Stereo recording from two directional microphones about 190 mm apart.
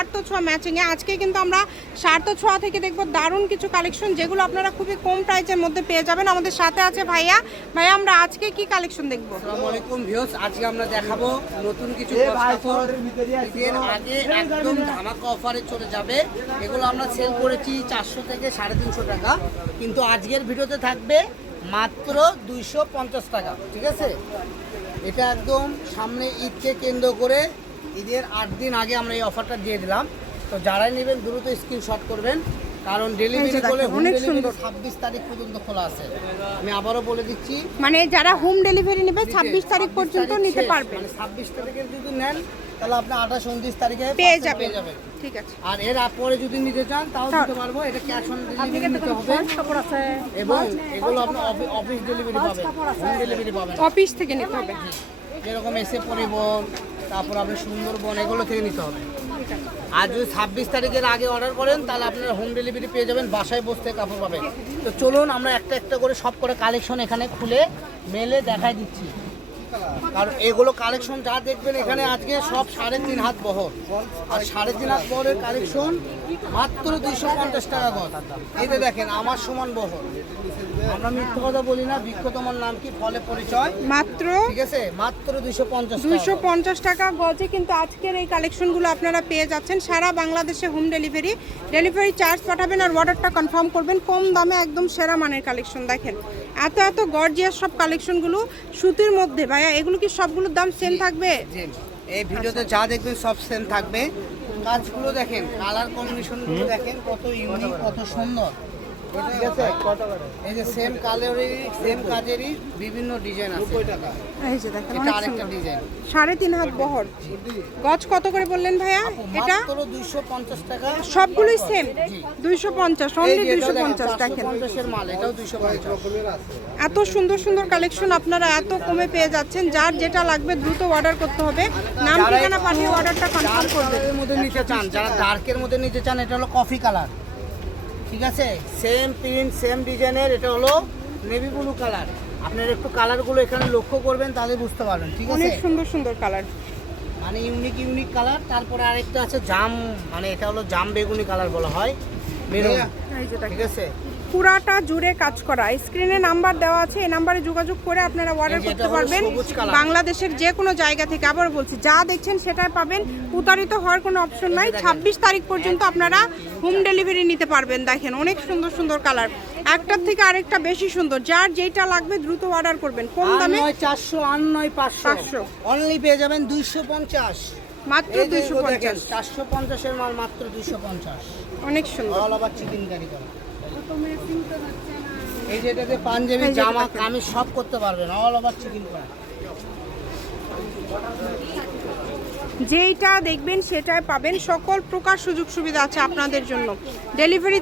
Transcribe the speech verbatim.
Shirt তো ছোঁয়া ম্যাচিংয়ে আজকে কিন্তু আমরা শার্ট তো ছোঁয়া থেকে দেখবো দারুণ কিছু কালেকশন যেগুলো আপনারা খুবই কম প্রাইসের মধ্যে পেয়ে যাবেন। আমাদের সাথে আছে ভাইয়া। ভাইয়া আমরা আজকে কি কালেকশন দেখবো? আসসালামু আলাইকুম ভিউয়ার্স, আজকে আমরা দেখাবো নতুন কিছু এর আগে একদম ধামাকা অফারে চলে যাবে। এগুলো আমরা সেল করেছি চারশো থেকে সাড়ে তিনশো টাকা, কিন্তু আজকের ভিডিওতে থাকবে মাত্র দুইশো পঞ্চাশ টাকা। ঠিক আছে, এটা একদম সামনে ঈদকে কেন্দ্র করে ঈদের আট দিন আগে আমরা এই অফারটা দিয়ে দিলাম। তো যারাই নেবেন দ্রুত স্ক্রিনশট করবেন, কারণ ডেলিভারি করলে হোম ডেলিভারি ছাব্বিশ তারিখ পর্যন্ত খোলা আছে। আমি আবারও বলে দিচ্ছি, মানে যারা হোম ডেলিভারি নেবে ছাব্বিশ তারিখ পর্যন্ত নিতে পারবে। মানে ছাব্বিশ তারিখে যদি নেন তাহলে আপনি আঠাশ উনত্রিশ তারিখে পেয়ে যাবেন। ঠিক আছে, আর এর পরে যদি নিতে চান তাও দিতে পারবো। এটা ক্যাশ অন ডেলিভারি নিতে হবে এবং এগুলো আপনি অফিস ডেলিভারি পাবেন, হোম ডেলিভারি পাবেন, অফিস থেকে নিতে হবে। যেরকম এসে পরিবহন, তারপর আপনি সুন্দরবন, এগুলো থেকে নিতে হবে। আর যদি ছাব্বিশ তারিখের আগে অর্ডার করেন তাহলে আপনারা হোম ডেলিভারি পেয়ে যাবেন, বাসায় বসে থেকে কাপড় পাবেন। তো চলুন আমরা একটা একটা করে সব করে কালেকশন এখানে খুলে মেলে দেখাই দিচ্ছি, কারণ এগুলো কালেকশন যা দেখবেন এখানে আজকে সব সাড়ে তিন হাত বহর। আর সাড়ে তিন হাত বহরের কালেকশন মাত্র দুইশো পঞ্চাশ টাকা গজ। এতে দেখেন আমার সমান বহর, আমরা মিথ্যা কথা বলি না। বৃক্ষ তোমার নাম কি, ফলে পরিচয়, মাত্র ঠিক আছে মাত্র দুইশো পঞ্চাশ দুইশো পঞ্চাশ টাকা গজে কিন্তু আজকের এই কালেকশনগুলো আপনারা পেয়ে যাচ্ছেন। সারা বাংলাদেশে হোম ডেলিভারি, ডেলিভারি চার্জ পাঠাবেন আর অর্ডারটা কনফার্ম করবেন। কম দামে একদম সেরা মানের কালেকশন। দেখেন এত এত গর্জিয়াস সব কালেকশনগুলো সুতির মধ্যে। ভাইয়া এগুলো কি সবগুলোর দাম সেম থাকবে? এই ভিডিওতে যা দেখবেন সব সেম থাকবে। কাজগুলো দেখেন, কালার কম্বিনেশনগুলো দেখেন কত ইউনিক, কত সুন্দর। ঠিক আছে, এই যে সেম কালারেরই সেম কাজেরই বিভিন্ন ডিজাইন আছে। এই যে দেখেন এটা আরেকটা ডিজাইন, সাড়ে তিন হাত বহর। গজ কত করে বললেন ভাইয়া? এটা মাত্র দুইশো পঞ্চাশ টাকা। সবগুলোই সেম দুইশো পঞ্চাশ, অনলি দুইশো পঞ্চাশ। দেখেন পঞ্চাশের মাল, এটাও দুইশো পঞ্চাশ। এত সুন্দর সুন্দর কালেকশন আপনারা এত কমে পেয়ে যাচ্ছেন। যার যেটা লাগবে দ্রুত অর্ডার করতে হবে, নাম ঠিকানা পাঠিয়ে অর্ডারটা কনফার্ম করবেন। এর মধ্যে নিতে চান, যারা ডার্কের মধ্যে নিতে চান, এটা হলো কফি কালার। ঠিক আছে, সেম প্রিন্ট সেম ডিজাইনের, এটা হলো নেভি ব্লু কালার। আপনারা একটু কালারগুলো এখানে লক্ষ্য করবেন, তাহলে বুঝতে পারবেন। ঠিক আছে, অনেক সুন্দর সুন্দর কালার, মানে ইউনিক ইউনিক কালার। তারপরে আরেকটা আছে জাম, মানে এটা হলো জাম বেগুনি কালার বলা হয়, মেরুন। ঠিক আছে, পুরাটা জুড়ে কাজ করা। স্ক্রিনে নাম্বার দেওয়া আছে, এই নাম্বারে যোগাযোগ করে আপনারা অর্ডার করতে পারবেন বাংলাদেশের যে কোনো জায়গা থেকে। আবার বলছি, যা দেখছেন সেটাই পাবেন, প্রতারিত হওয়ার কোনো অপশন নাই। ছাব্বিশ তারিখ পর্যন্ত আপনারা হোম ডেলিভারি নিতে পারবেন। দেখেন অনেক সুন্দর সুন্দর কালার, একটার থেকে আরেকটা বেশি সুন্দর। যার যেটা লাগবে দ্রুত অর্ডার করবেন। কম দামে চারশো আট নয় পাঁচশো অনলি পেয়ে যাবেন দুইশো পঞ্চাশ, মাত্র দুইশো পঞ্চাশ। চারশো পঞ্চাশের মাল মাত্র দুইশো পঞ্চাশ। অনেক সুন্দর, অল ওভার চিকেন কারি করা। এই যেটাতে পাঞ্জাবি জামা কামিজ সব করতে পারবেন, অল ওভার চিকেন করা। যেইটা দেখবেন সেটাই পাবেন, সকল প্রকার সুযোগ সুবিধা আছে আপনাদের জন্য। ডেলিভারি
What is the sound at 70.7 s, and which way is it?
Speech, centre (ahead or behind).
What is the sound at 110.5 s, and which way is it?
A woman's voice, 15° right (ahead or behind).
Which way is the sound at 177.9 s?
5° left (ahead or behind).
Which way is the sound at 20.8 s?
5° right (ahead or behind).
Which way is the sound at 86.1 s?
Centre (ahead or behind).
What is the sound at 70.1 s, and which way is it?
Speech, 20° right (ahead or behind).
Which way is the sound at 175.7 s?
45° right (ahead or behind).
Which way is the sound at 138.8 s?
35° right (ahead or behind).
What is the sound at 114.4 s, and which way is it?
Speech, 15° left (ahead or behind).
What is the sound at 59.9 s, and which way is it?
Speech, 5° left (ahead or behind).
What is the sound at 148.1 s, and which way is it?
Speech, 45° right (ahead or behind).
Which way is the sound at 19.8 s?
35° left (ahead or behind).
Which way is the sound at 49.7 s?
10° right (ahead or behind).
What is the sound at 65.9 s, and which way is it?
Speech, centre (ahead or behind).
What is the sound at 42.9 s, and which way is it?
Speech, 15° right (ahead or behind).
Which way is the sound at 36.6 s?
Centre (ahead or behind).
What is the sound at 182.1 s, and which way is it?
Speech, 30° right (ahead or behind).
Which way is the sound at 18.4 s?
10° left (ahead or behind).